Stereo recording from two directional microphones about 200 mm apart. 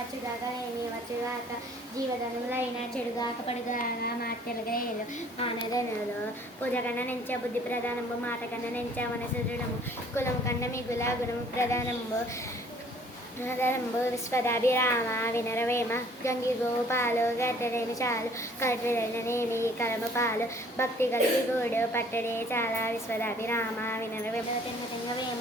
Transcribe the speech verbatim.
వచ్చుగాక లేని వచ్చుగాక జీవధనములైన చెడుగాక పడుగాక మాటలుగా ఏలు ఆనదనలు పూజ కన్నా నెంచ బుద్ధి ప్రధానము మాట కన్నా నెంచ మనసు దృఢము కులం కన్నా మిగుల గుణము ప్రధానము ఆధారంబు విశ్వదాభిరామ వినరవేమ గంగి గోపాలు గట్టలేని చాలు కట్టలేని కలమ పాలు భక్తి కలిగి గూడు పట్టడే చాలా విశ్వదాభిరామ వినరవేమ తెంగ తెంగవేమ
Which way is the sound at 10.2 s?
15° left (ahead or behind).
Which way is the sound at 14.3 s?
15° left (ahead or behind).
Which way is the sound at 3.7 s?
50° left (ahead or behind).